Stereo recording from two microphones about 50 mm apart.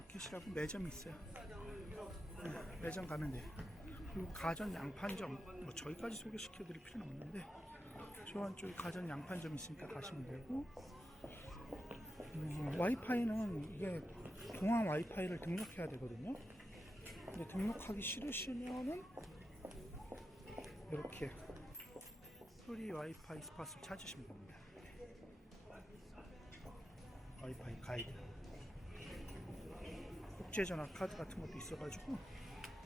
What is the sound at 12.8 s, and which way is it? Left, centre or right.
Speech, left.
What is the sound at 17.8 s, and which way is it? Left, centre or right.
Speech, left.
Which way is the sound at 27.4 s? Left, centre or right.
Centre.